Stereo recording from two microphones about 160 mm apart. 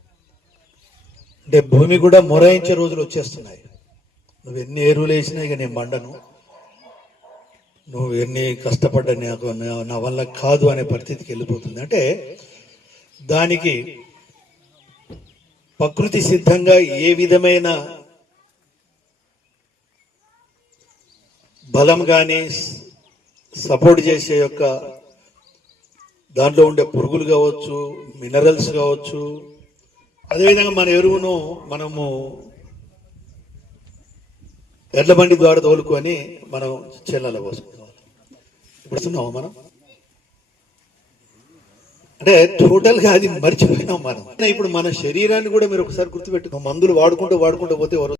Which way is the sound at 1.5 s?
40° left (ahead or behind).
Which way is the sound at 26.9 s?
35° left (ahead or behind).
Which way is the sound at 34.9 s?
35° left (ahead or behind).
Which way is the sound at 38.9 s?
40° left (ahead or behind).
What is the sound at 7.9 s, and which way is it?
A man's voice, 35° left (ahead or behind).